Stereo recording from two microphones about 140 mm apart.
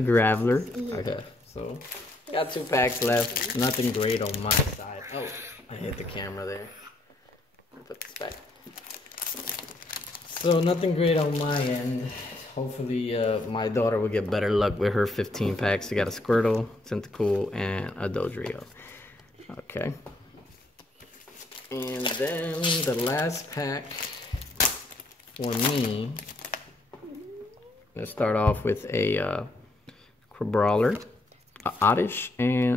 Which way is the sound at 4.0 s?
45° left (ahead or behind).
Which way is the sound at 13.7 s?
15° left (ahead or behind).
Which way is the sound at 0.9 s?
30° left (ahead or behind).